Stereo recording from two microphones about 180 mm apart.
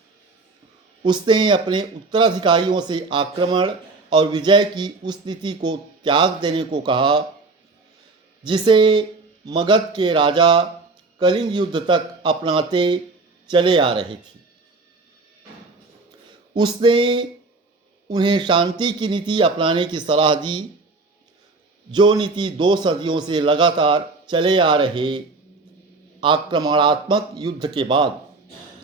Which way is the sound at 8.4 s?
25° right (ahead or behind).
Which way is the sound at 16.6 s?
25° right (ahead or behind).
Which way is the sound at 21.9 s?
25° right (ahead or behind).